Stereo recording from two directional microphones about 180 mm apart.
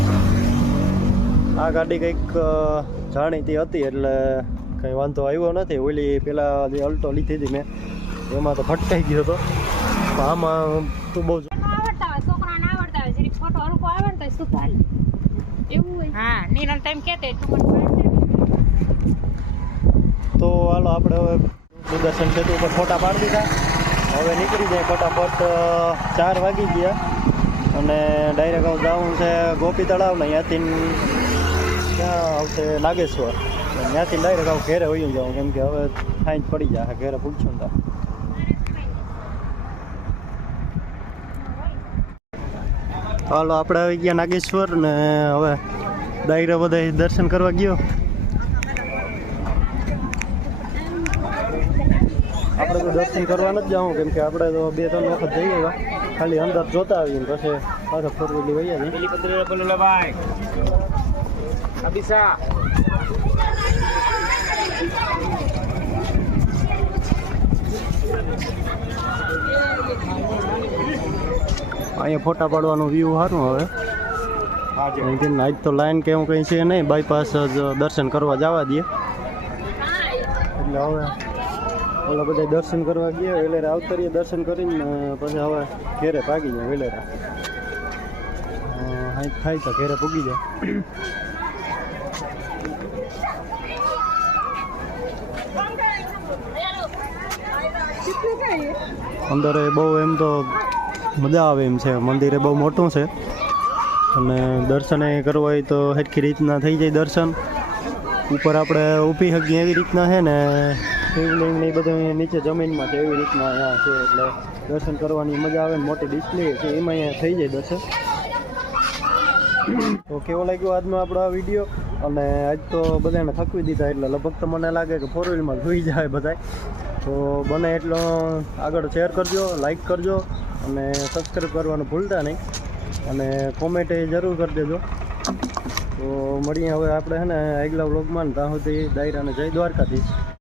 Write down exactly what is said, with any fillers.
આ ગાડી કંઈક જાણીતી હતી એટલે કંઈ વાંધો આવ્યો નથી. ઓલી પેલા જે અલ્ટો લીધી હતી મેં એમાં તો ફટકાઈ ગયો હતો. આમાં તું બહુ છોકરાને આવડતા હોય જરીક ફોટો હરકો આવે ને તો સુધારી એવું હોય. હા નીરલ ટાઈમ કેતે તો હાલો આપણે હવે દૂરદર્શન સેતુ ઉપર ફોટા પાડી દીધા. હવે નીકળી જાય ફટાફટ. ચાર વાગી ગયા અને ડાયરેક્ટ હું જાઉં છે ગોપી તળાવ ને ત્યાંથી ક્યાં આવશે નાગેશ્વર. ત્યાંથી ડાયરેક્ટ આવું ઘેરે વયું જાઉં કેમ કે હવે સાંજ પડી જાય. ઘેરે પૂછશું તા હાલો આપણે આવી ગયા નાગેશ્વર ને હવે ડાયરે બધા દર્શન કરવા ગયો. આપણે તો દર્શન કરવા નથી જાઉં કેમ કે આપણે તો બે ત્રણ વખત જઈએ એવા ખાલી અંદર જોતા આવીને પછી પાછા ફોર વ્હીલર વૈયા અહીંયા ફોટા પાડવાનું વ્યૂ સારું. હવે આજ તો લાઈન કે એવું કંઈ છે નહીં, બાયપાસ જ દર્શન કરવા જવા દઈએ એટલે હવે ઓલા બધા દર્શન કરવા ગયા. વેલેરા આવતરીએ દર્શન કરીને પછી હવે ઘેરે ભાગી જાય. વેલેરા હાઈ થાય તો ઘેરે પૂગી જાય. અંદર બહુ એમ તો મજા આવે એમ છે. મંદિરે બહુ મોટું છે અને દર્શન એ કરવા હોય તો સરખી રીતના થઈ જાય દર્શન. ઉપર આપણે ઊભી શકીએ એવી રીતના છે ને શિવલિંગ ને એ બધું નીચે જમીનમાં છે એવી રીતના અહીંયા છે એટલે દર્શન કરવાની મજા આવે ને મોટી ડિસ્પ્લે છે એમાં અહીંયા થઈ જાય દર્શન. તો કેવો લાગ્યો આજનો આપણો આ વિડીયો? અને આજ તો બધાને થકવી દીધા એટલે લગભગ તો મને લાગે કે ફોર વ્હીલમાં જોઈ જાય બધા. તો બને એટલો આગળ શેર કરજો, લાઈક કરજો અને સબસ્ક્રાઈબ કરવાનું ભૂલતા નહીં અને કોમેન્ટ એ જરૂર કરી દેજો. તો મળીએ હવે આપણે છે ને આગલા વ્લોગમાં. ત્યાં સુધી દાયરાને જય દ્વારકાધીશ.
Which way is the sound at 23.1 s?
55° right (ahead or behind).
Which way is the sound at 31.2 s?
50° right (ahead or behind).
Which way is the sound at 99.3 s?
5° right (ahead or behind).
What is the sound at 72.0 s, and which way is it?
Speech, 5° right (ahead or behind).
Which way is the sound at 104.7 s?
5° left (ahead or behind).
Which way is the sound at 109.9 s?
20° right (ahead or behind).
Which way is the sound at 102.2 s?
15° right (ahead or behind).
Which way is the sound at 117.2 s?
15° left (ahead or behind).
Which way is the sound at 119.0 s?
35° left (ahead or behind).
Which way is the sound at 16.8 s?
30° right (ahead or behind).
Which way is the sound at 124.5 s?
10° left (ahead or behind).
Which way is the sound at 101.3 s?
25° right (ahead or behind).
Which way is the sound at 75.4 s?
5° right (ahead or behind).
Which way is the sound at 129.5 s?
10° left (ahead or behind).